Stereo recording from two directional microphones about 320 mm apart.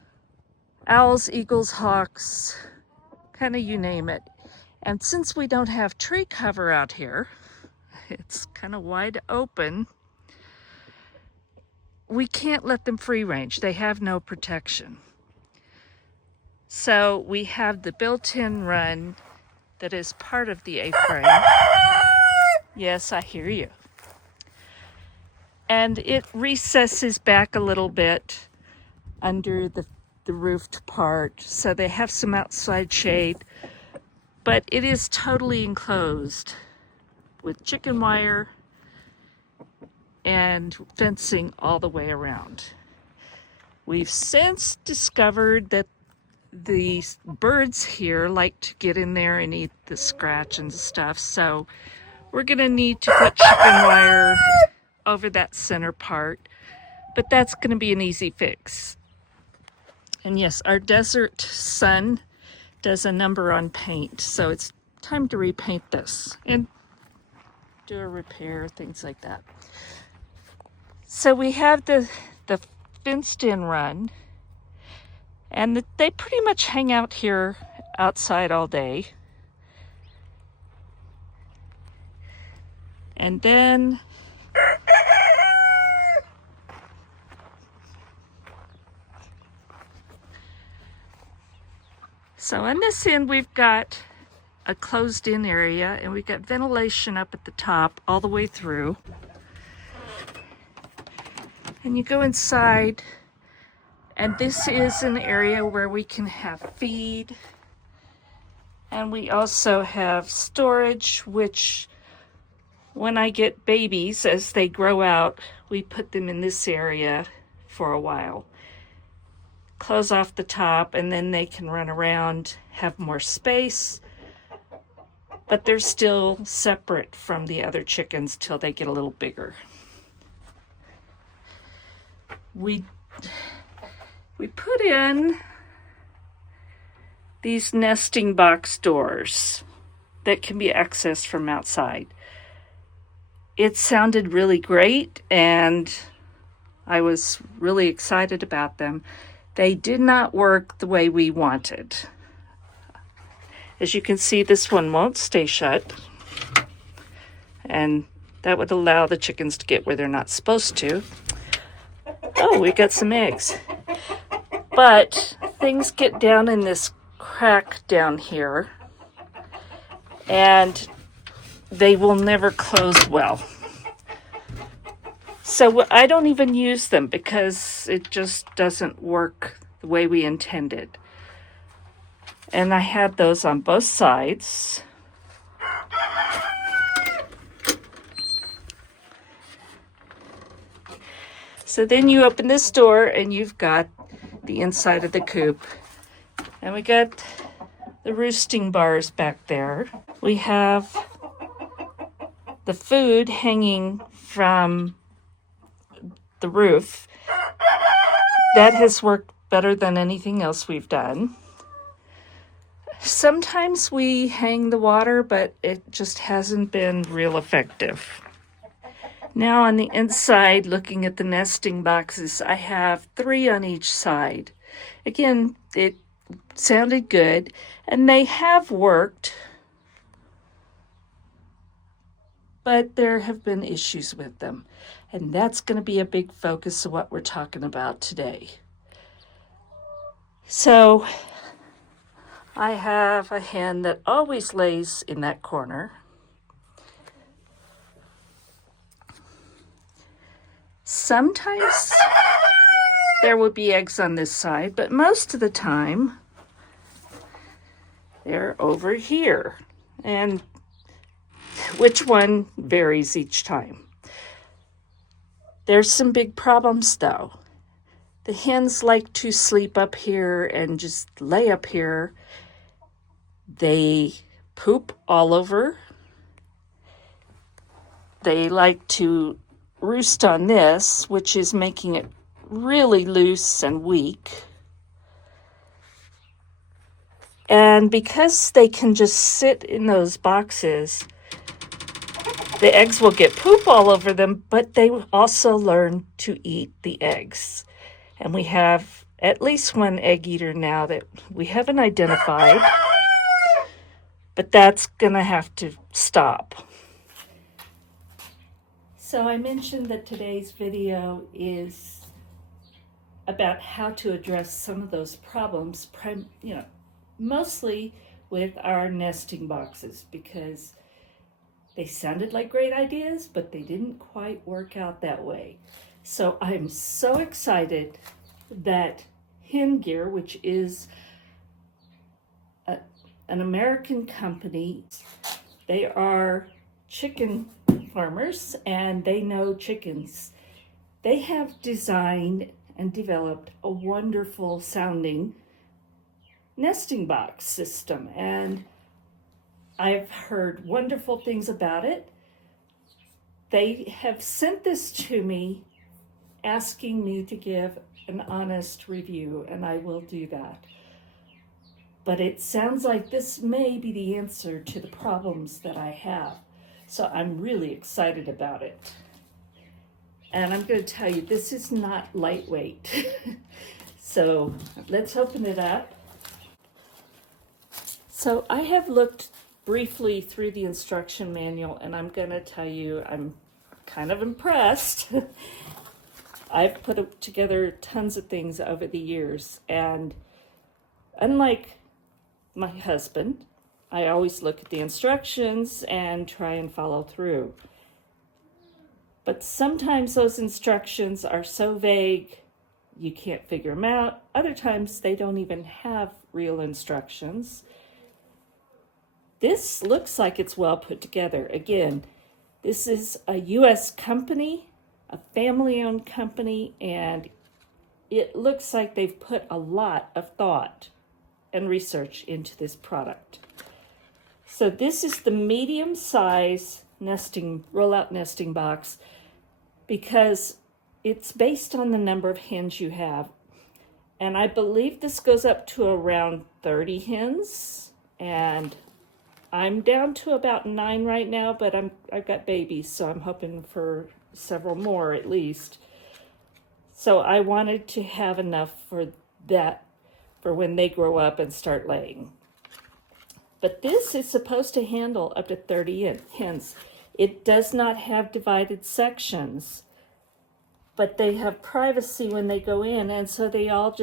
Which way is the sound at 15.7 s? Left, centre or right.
Centre.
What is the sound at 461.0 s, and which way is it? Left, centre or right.
Speech, centre.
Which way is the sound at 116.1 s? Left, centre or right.
Centre.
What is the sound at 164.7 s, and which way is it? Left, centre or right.
Speech, centre.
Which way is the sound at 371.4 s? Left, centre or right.
Right.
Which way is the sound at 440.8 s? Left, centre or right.
Centre.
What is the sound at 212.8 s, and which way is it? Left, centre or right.
Speech, centre.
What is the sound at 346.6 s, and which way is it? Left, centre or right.
A woman's voice, right.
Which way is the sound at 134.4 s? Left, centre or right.
Centre.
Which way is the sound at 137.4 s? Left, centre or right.
Centre.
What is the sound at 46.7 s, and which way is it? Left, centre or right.
Speech, centre.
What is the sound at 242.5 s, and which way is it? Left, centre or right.
Speech, centre.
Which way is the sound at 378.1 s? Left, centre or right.
Centre.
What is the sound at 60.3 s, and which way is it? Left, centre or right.
Speech, centre.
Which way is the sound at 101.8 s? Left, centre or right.
Centre.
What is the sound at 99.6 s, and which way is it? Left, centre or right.
Vehicle, centre.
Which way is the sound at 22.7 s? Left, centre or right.
Centre.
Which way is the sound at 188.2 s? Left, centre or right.
Centre.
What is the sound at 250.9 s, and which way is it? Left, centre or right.
Speech, centre.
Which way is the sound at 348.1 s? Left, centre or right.
Right.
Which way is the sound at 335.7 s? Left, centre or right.
Right.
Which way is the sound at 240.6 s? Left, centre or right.
Centre.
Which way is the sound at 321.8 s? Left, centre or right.
Right.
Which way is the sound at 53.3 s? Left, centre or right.
Centre.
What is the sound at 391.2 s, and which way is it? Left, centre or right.
Speech, centre.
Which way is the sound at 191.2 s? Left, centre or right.
Centre.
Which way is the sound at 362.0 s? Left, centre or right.
Right.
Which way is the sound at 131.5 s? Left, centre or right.
Centre.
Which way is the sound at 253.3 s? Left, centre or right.
Centre.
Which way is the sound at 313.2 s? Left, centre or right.
Right.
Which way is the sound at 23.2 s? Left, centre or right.
Centre.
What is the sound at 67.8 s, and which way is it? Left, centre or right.
Speech, centre.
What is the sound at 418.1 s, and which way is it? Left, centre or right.
A woman's voice, centre.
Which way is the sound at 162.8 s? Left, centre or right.
Centre.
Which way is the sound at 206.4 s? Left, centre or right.
Centre.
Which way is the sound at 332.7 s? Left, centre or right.
Right.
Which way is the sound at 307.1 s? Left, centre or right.
Centre.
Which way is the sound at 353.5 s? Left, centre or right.
Right.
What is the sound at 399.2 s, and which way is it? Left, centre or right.
Speech, centre.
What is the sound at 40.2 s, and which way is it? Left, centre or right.
Speech, centre.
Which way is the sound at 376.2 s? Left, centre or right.
Centre.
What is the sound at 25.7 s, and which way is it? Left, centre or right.
Speech, centre.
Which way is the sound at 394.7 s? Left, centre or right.
Centre.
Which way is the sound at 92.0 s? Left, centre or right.
Centre.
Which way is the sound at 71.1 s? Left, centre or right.
Centre.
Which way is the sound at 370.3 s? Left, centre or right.
Right.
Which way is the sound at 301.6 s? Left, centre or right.
Centre.